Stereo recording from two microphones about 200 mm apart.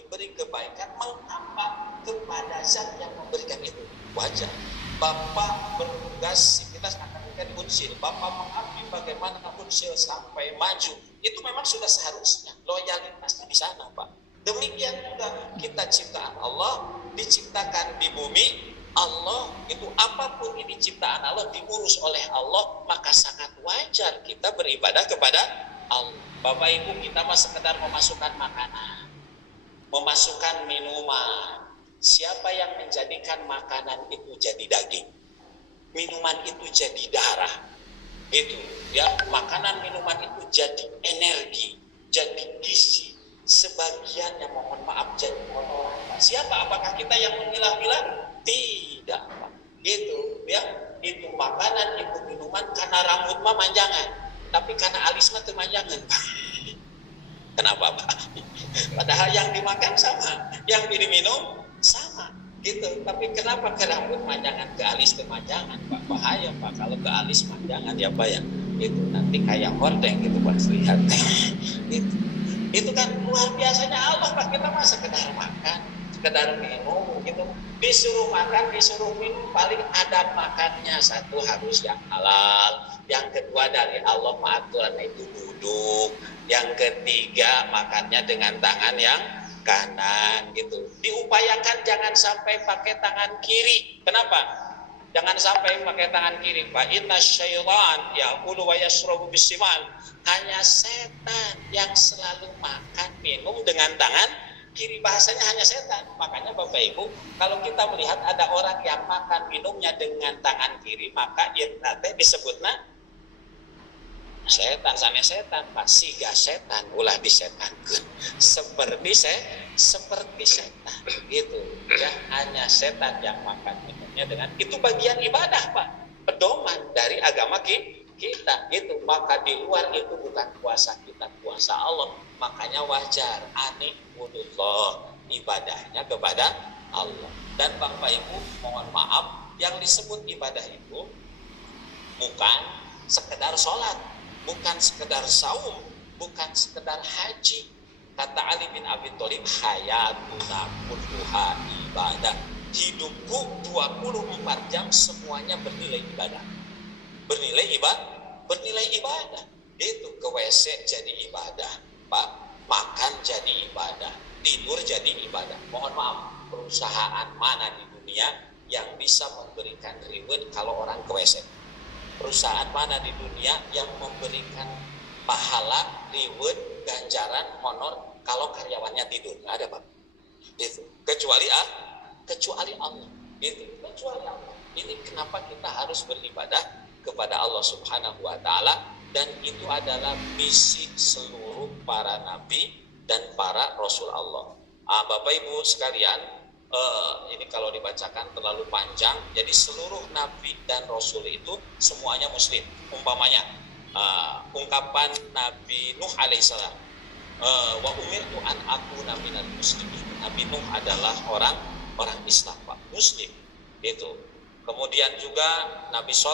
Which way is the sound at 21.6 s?
35° left (ahead or behind).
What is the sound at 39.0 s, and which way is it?
A man's voice, 35° left (ahead or behind).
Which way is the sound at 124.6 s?
40° left (ahead or behind).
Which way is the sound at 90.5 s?
40° left (ahead or behind).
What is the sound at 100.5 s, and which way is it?
A man's voice, 40° left (ahead or behind).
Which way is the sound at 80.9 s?
40° left (ahead or behind).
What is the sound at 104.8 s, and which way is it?
A man's voice, 40° left (ahead or behind).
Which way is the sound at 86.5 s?
90° left.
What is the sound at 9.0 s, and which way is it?
A man's voice, 20° left (ahead or behind).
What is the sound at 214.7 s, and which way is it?
A man's voice, 25° left (ahead or behind).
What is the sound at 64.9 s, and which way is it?
A man's voice, 35° left (ahead or behind).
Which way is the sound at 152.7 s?
20° left (ahead or behind).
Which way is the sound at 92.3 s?
90° left.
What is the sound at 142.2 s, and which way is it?
A man's voice, 20° left (ahead or behind).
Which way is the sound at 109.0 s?
35° left (ahead or behind).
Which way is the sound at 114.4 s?
35° left (ahead or behind).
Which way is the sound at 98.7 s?
90° left.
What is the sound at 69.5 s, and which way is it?
A man's voice, 35° left (ahead or behind).